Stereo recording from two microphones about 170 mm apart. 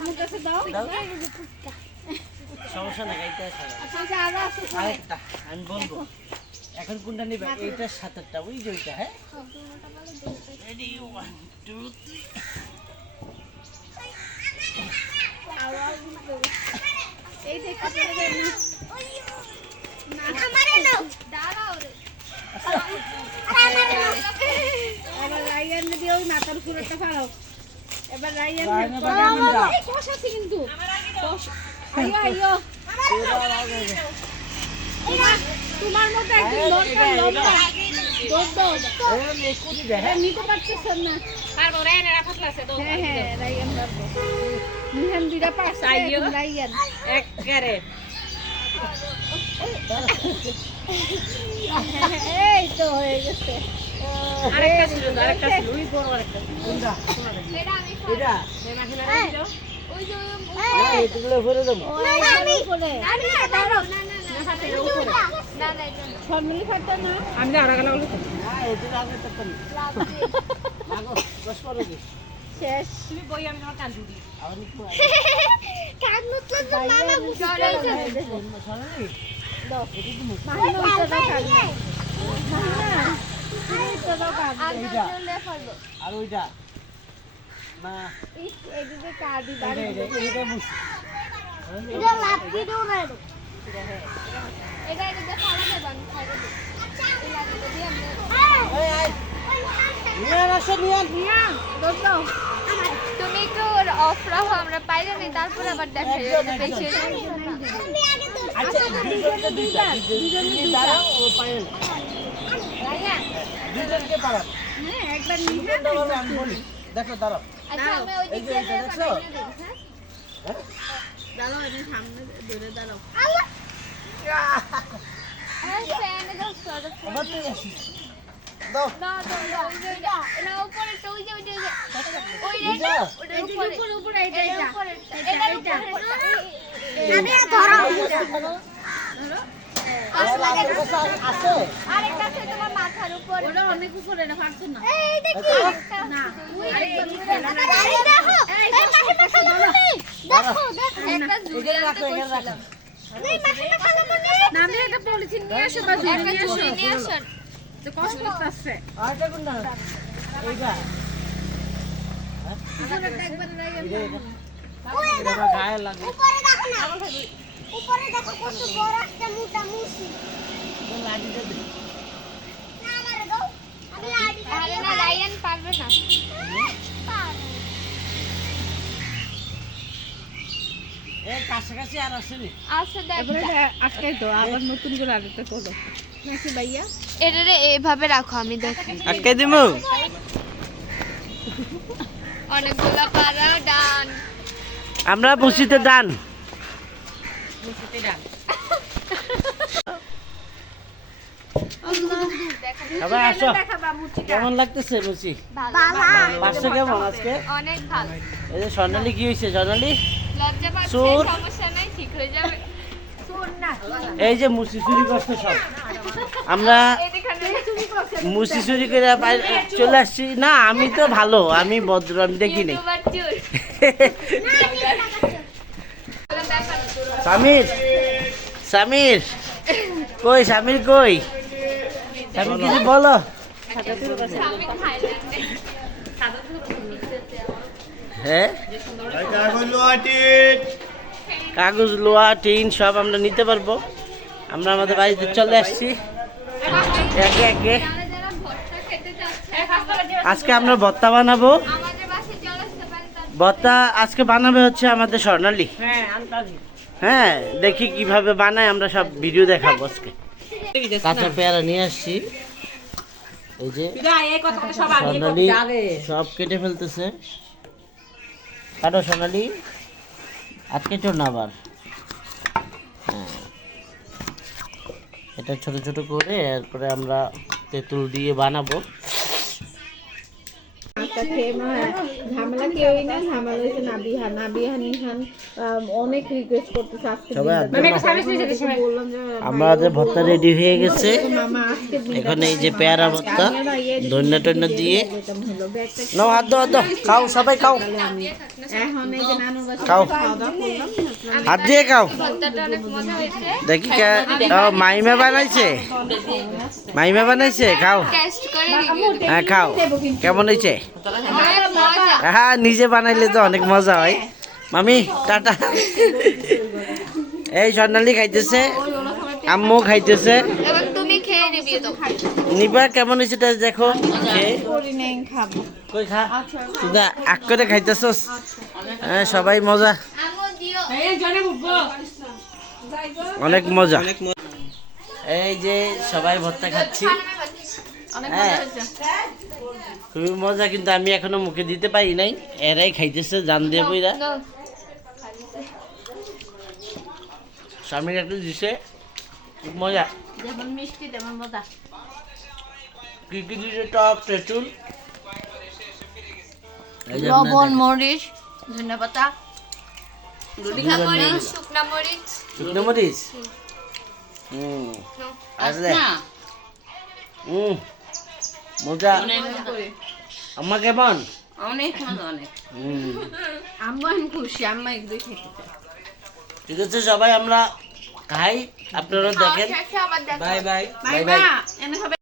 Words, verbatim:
সমস্যা নাই, এইটা আরেকটা আমি বলবো এখন কোনটা নিবে, এইটা সাতেরটা ওই যে ওইটা। হ্যাঁ রেডি ওয়ান টু থ্রি। এই দেখো না আমারে নাও দাঁড়াও রে, আরে আমারে নাও। এবার রাইয়ান দিও মাথার পুরোটা ফাড়াও। এবার রাইয়ান এই কষা আছে কিন্তু আইয়ো আইয়ো তোমার মতো একদম লম্বা লম্বা দৌড় দাও। এই মেকুটি দে, হ্যাঁ নিতে পারছিস না, পারবো রে না রাখলা আছে দৌড়। হ্যাঁ হ্যাঁ রাইয়ান পারবো, নিহান দিরা পাস আইয়ো রাইয়ান এক করে। এই তো হয়ে গেছে, আরেকটা ছিল আরেকটা ছিল ওই বড় আরেকটা কোনটা এটা আমি এটা এই মাখিনা রাখো ওই যে এই এগুলো ভরে দাও। আমি বলে না না দাঁড়াও না না না হাতে উপরে না না ফর্মালি ফাটা না আমি আর আগলা বলি না এটা আগে তো তুমি লাগো দশ করে দি শেষ। তুমি বই আমি তোমার কান ধুই আমি কান মুছলে তো মামা বুঝাই যাবে সরলি দাও এটি তুমি মাহিনা ওইটা দাও কান মাহিনা এইটা দাও কান এইটা আর ওইটা না এই এদিকে কাটি দাঁড়ি এইটা মুছি এটা লাপি দাও না এটা এটা এটা খালা দেবান খাইবে আচ্ছা এই লাগি দিয়ে আমি এই এই নিয়া আসো নিয়া নিয়া দাও দাও তুমি একটু অফ রাখো, আমরা পাইলে নি তারপর আবার দেখাই এটা বেশি আচ্ছা দুইজনকে দুইটা দুইজনকে দাঁড়াও ও পাইলে রাইয়া দুইজনকে পারা না একবার নিহা দাও আমি বলি দেখো দাঁড়াও। আচ্ছা আমি ওই দিকে দেখছো হ্যাঁ দাঁড়াও এর সামনে ধরে দাঁড়াও। আল্লাহ এই ফ্যানে দাও সর আবার তুই আসিস দাও না দাও ওই যে এটা উপরে তো ওই যে ওই যে ওই এটা ওটা উপরে উপরে এটা এটা উপরে এটা এটা আমি ধরো ধরো পাঁচ লাগে আছে আরেকটা আছে তোমার মাথার উপরে ওটা অনেক উপরে না পারছ না এই দেখো না আরেকটা দেখো এই পাশে পাশে দেখো দেখো একটা জুড়ে রাখো এখানে রাখো এই মাথা খালো মনে না আমি একটা পলিথিন নিয়ে আসো বা জুড়ে নিয়ে আসো নিয়ে আসো তো কষ্ট করতেছে আরেকটা কোনটা এইটা উপরে একবার রাইয়া এটা গায়ে লাগে উপরে দেখো না উপরে দেখো কত বড় একটা মোটা মুছি তো লাঠিটা দে না আমারে দাও আমি লাঠি আরে না রাইয়ান পারবে না পারবে এই কাছাকাছি আর আসেনি আচ্ছা দেখ এবারে আজকেই তো আবার নতুন করে আরেকটা করো নাকি ভাইয়া এটারে এইভাবে রাখো আমি দেখি আজকে দিমু অনেকগুলা পারা ডান আমরা বসিতে ডান বসিতে ডান সবাই আসো, কেমন লাগতেছে মুচি? পাঁচশো কেমন আজকে? অনেক ভালো। এই যে স্বর্ণালী কি হয়েছে? স্বর্ণালী লজ্জা পাচ্ছে, সমস্যা নাই, ঠিক হয়ে যাবে। এই যে মুচি চুরি করছে সব, আমরা মুচি চুরি করে চলে আসছি না। আমি তো ভালো, আমি ভদ্র, আমি দেখিনি। সামির, সামির কই? সামির কই? সামির কিছু বলো। হ্যাঁ, কাগজ, লোহা, টিন সব আমরা নিতে পারবো। আমরা আমাদের বাড়িতে চলে আসছি একে একে। আজকে আমরা ভর্তা বানাবো। ভর্তা আজকে বানাবে হচ্ছে আমাদের স্বর্ণালী। হ্যাঁ, দেখি কিভাবে বানায়, আমরা সব ভিডিও দেখাবো আজকে। কাঁচা পেয়ারা নিয়ে আসছি, এই যে স্বর্ণালী সব কেটে ফেলতেছে। কাটো স্বর্ণালী, আজকে চোর না আবার। হ্যাঁ, এটা ছোট ছোট করে এরপরে আমরা তেঁতুল দিয়ে বানাবো। আমাদের ভর্তা রেডি হয়ে গেছে। এখন এই যে পেয়ারা ভর্তা ধনিয়া টনিয়া দিয়ে নাও, হাত দাও, হাত দাও, খাও সবাই খাও, খাও, হাত দিয়ে খাও। দেখি মাইমা বানাইছে, মাইমা বানাইছে, খাও। হ্যাঁ খাও, কেমন হয়েছে? হ্যাঁ, নিজে বানাইলে তো অনেক মজা হয়। মামি টাটা। এই স্বর্ণালী খাইতেছে, আম্মু খাইতেছে। নিবা কেমন হয়েছে দেখো। আগ করে খাইতেছস? হ্যাঁ, সবাই মজা, অনেক মজা। এই যে সবাই ভর্তা খাচ্ছি। হ্যাঁ, খুবই মজা, কিন্তু আমি এখনো মুখে দিতে পারি নাই। এরাই খাইতেছে জান দিয়ে বইরা। স্বামীর একটু দিছে, খুব মজা, যেমন মিষ্টি তেমন মজা। কি কি দিছে? টক, তেঁতুল, লবণ, মরিচ, ধনিয়া পাতা, শুকনা মরিচ, শুকনা মরিচ। হুম, আসলে হুম মজা। আম্মা কেমন? অনেক মজা, অনেক। হুম, আম্মা খুশি, আম্মা একদম খেতে। ঠিক আছে, সবাই আমরা খাই, আপনারা দেখেন। Bye bye, bye bye.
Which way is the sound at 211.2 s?
40° left (ahead or behind).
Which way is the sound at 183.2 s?
40° right (ahead or behind).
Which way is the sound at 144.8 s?
55° left (ahead or behind).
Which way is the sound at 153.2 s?
40° left (ahead or behind).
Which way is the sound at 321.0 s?
45° left (ahead or behind).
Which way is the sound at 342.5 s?
40° left (ahead or behind).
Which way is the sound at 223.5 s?
10° left (ahead or behind).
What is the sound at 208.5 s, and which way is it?
Speech, 15° right (ahead or behind).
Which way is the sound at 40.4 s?
40° right (ahead or behind).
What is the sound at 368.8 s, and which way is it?
A woman's voice, 15° right (ahead or behind).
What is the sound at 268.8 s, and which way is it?
Speech, 10° left (ahead or behind).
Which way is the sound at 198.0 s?
35° right (ahead or behind).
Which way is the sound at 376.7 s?
20° right (ahead or behind).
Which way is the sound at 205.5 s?
15° left (ahead or behind).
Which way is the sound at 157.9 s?
70° right (ahead or behind).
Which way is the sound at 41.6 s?
60° left (ahead or behind).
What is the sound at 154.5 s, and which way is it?
A woman's voice, 80° right.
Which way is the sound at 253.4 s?
10° left (ahead or behind).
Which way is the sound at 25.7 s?
50° right (ahead or behind).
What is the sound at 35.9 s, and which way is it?
Speech, 40° right (ahead or behind).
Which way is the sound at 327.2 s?
10° left (ahead or behind).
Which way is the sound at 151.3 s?
30° right (ahead or behind).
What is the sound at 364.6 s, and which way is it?
A woman's voice, 15° right (ahead or behind).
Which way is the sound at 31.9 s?
35° right (ahead or behind).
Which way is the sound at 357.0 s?
35° right (ahead or behind).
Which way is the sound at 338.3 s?
15° right (ahead or behind).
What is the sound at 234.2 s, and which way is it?
Speech, 40° right (ahead or behind).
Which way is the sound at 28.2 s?
45° right (ahead or behind).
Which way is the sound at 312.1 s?
10° left (ahead or behind).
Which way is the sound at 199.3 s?
30° left (ahead or behind).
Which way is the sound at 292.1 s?
Centre (ahead or behind).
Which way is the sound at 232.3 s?
5° right (ahead or behind).